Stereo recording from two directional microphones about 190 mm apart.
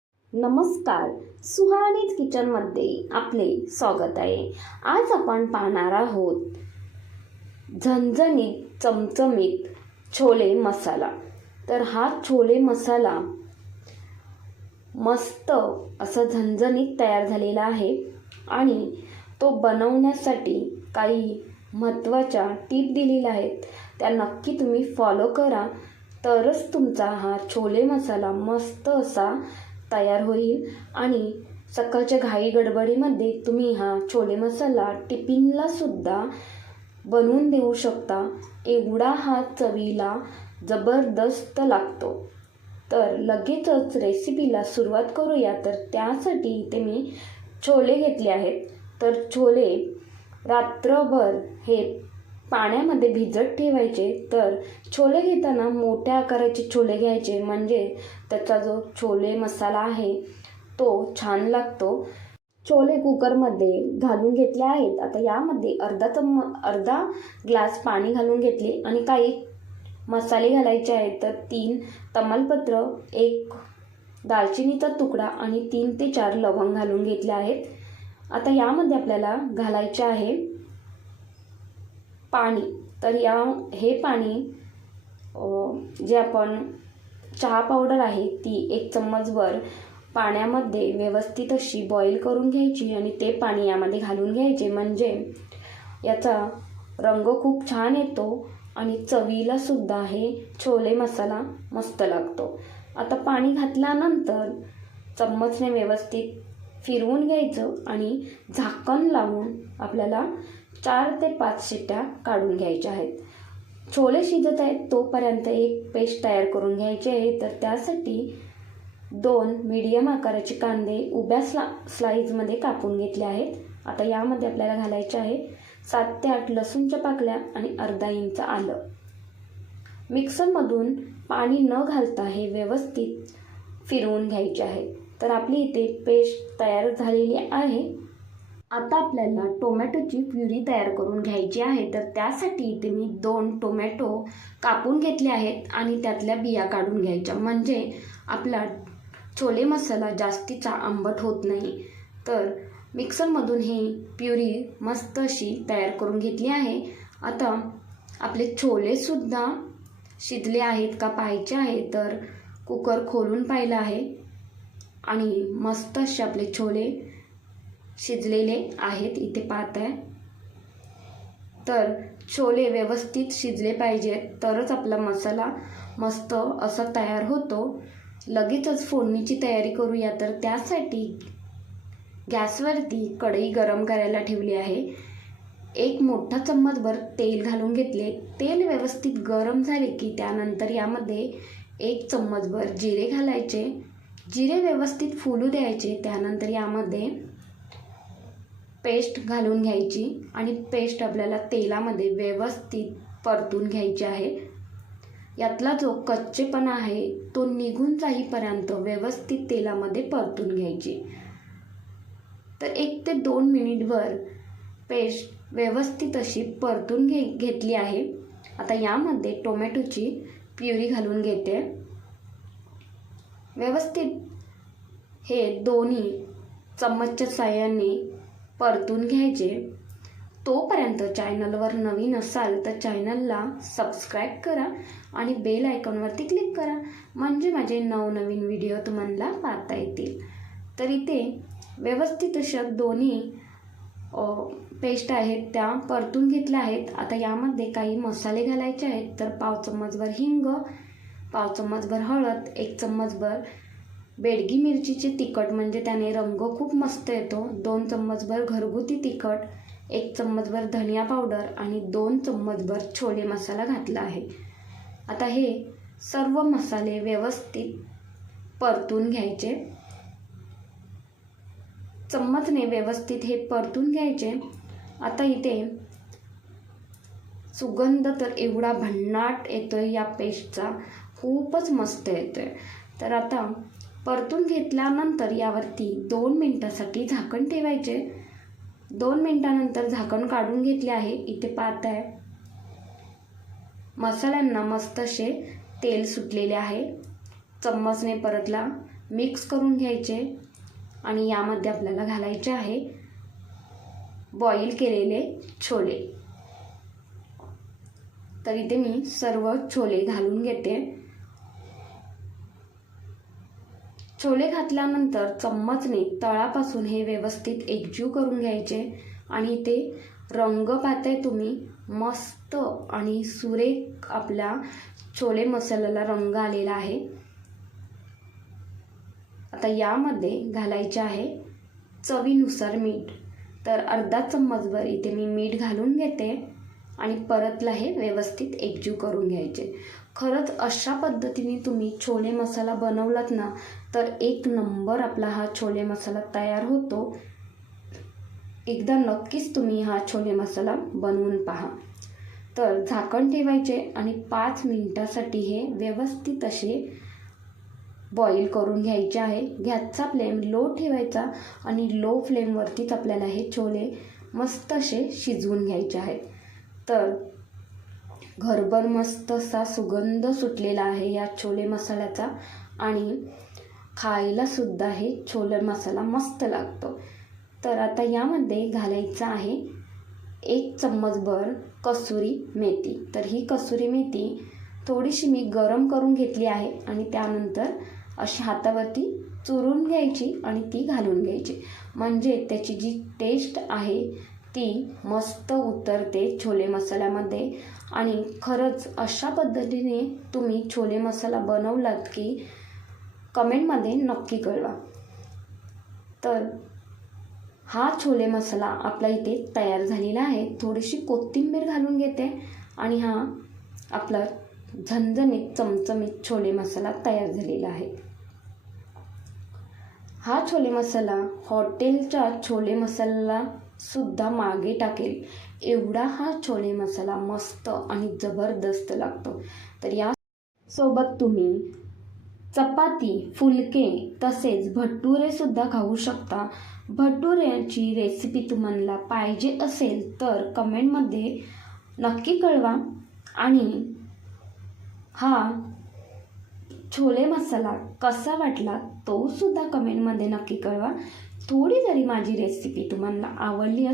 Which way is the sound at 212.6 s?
10° right (ahead or behind).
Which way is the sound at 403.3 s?
10° right (ahead or behind).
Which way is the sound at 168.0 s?
15° right (ahead or behind).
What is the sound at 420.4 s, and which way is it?
A woman's voice, 10° left (ahead or behind).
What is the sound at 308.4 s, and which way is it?
A woman's voice, 10° right (ahead or behind).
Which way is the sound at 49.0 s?
10° right (ahead or behind).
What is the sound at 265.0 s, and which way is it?
A woman's voice, 10° right (ahead or behind).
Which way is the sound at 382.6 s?
10° right (ahead or behind).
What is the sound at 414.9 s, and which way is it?
A woman's voice, 5° right (ahead or behind).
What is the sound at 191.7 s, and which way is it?
A woman's voice, 15° right (ahead or behind).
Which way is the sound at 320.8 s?
10° right (ahead or behind).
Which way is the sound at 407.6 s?
10° right (ahead or behind).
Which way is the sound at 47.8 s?
15° right (ahead or behind).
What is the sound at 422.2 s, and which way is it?
A woman's voice, 10° right (ahead or behind).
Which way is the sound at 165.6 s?
10° right (ahead or behind).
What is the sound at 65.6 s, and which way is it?
A woman's voice, 15° right (ahead or behind).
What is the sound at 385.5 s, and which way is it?
A woman's voice, 10° right (ahead or behind).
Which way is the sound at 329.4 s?
10° right (ahead or behind).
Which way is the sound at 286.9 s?
10° right (ahead or behind).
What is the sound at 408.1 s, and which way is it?
A woman's voice, 10° right (ahead or behind).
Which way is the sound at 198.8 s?
10° right (ahead or behind).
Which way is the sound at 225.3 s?
10° right (ahead or behind).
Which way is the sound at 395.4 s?
10° right (ahead or behind).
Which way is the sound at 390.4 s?
10° right (ahead or behind).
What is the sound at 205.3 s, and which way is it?
A woman's voice, 15° right (ahead or behind).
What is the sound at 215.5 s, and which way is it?
A woman's voice, 10° right (ahead or behind).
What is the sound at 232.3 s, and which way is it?
A woman's voice, 10° right (ahead or behind).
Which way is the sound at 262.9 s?
10° right (ahead or behind).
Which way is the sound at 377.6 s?
10° right (ahead or behind).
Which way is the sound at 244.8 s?
15° right (ahead or behind).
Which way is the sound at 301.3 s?
15° right (ahead or behind).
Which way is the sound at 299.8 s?
10° right (ahead or behind).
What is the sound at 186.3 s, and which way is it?
A woman's voice, 15° right (ahead or behind).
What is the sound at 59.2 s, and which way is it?
A woman's voice, 15° right (ahead or behind).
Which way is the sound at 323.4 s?
20° right (ahead or behind).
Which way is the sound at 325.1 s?
10° right (ahead or behind).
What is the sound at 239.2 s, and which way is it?
A woman's voice, 10° right (ahead or behind).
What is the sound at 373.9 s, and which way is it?
A woman's voice, 10° right (ahead or behind).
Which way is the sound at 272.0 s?
10° right (ahead or behind).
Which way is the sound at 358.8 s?
15° right (ahead or behind).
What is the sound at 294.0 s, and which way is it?
A woman's voice, 10° right (ahead or behind).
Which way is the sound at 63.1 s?
15° right (ahead or behind).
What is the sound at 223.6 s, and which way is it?
A woman's voice, 10° right (ahead or behind).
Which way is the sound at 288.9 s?
10° right (ahead or behind).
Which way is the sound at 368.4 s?
10° right (ahead or behind).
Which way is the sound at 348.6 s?
10° right (ahead or behind).